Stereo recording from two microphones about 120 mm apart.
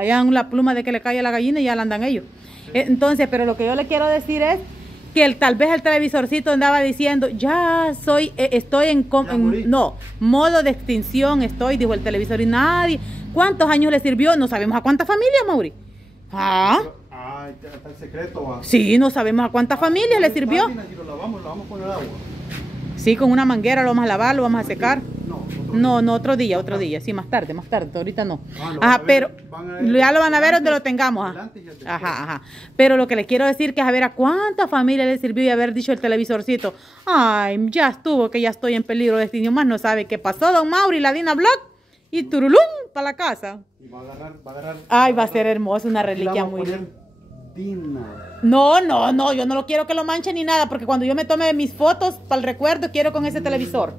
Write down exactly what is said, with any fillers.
Allá en la pluma de que le cae a la gallina y ya la andan ellos. Entonces, pero lo que yo le quiero decir es que el, tal vez el televisorcito andaba diciendo, ya soy, eh, estoy en, en, no, modo de extinción estoy, dijo el televisor, y nadie, ¿cuántos años le sirvió? No sabemos a cuántas familias, Mauri. ¿Ah? Ah, está el secreto, ¿va? Sí, no sabemos a cuántas ah, familias le sirvió. Si lo lavamos, lo lavamos con el agua. Sí, con una manguera lo vamos a lavar, lo vamos a secar. No, otro no, no, otro día, otro día. Sí, más tarde, más tarde, ahorita no. Ah, ajá, pero ya lo van a ver donde lo tengamos. Ajá. ajá, ajá. Pero lo que le quiero decir que es a ver a cuántas familias le sirvió y haber dicho el televisorcito, ay, ya estuvo, que ya estoy en peligro de extinción, más no sabe qué pasó, don Mauri, la Dina Blog, y turulum, para la casa. Y va a agarrar, va a agarrar. Ay, va a ser hermoso, una reliquia muy linda. No, no, no, yo no lo quiero que lo manche ni nada, porque cuando yo me tome mis fotos para el recuerdo, quiero con ese televisor.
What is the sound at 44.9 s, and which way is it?
A woman's voice, 5° left (ahead or behind).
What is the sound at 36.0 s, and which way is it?
A woman's voice, 5° left (ahead or behind).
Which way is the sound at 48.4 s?
5° left (ahead or behind).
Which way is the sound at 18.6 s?
5° left (ahead or behind).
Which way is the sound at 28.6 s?
Centre (ahead or behind).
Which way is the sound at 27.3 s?
20° right (ahead or behind).